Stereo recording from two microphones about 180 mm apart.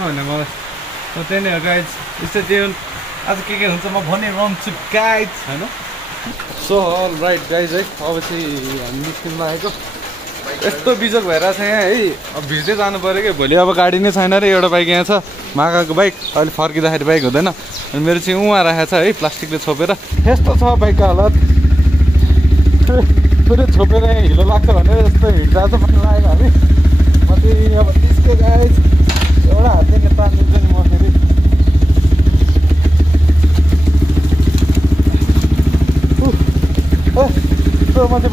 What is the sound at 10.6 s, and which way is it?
Speech, 15° right (ahead or behind).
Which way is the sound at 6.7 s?
25° right (ahead or behind).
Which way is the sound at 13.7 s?
10° left (ahead or behind).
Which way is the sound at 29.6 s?
40° right (ahead or behind).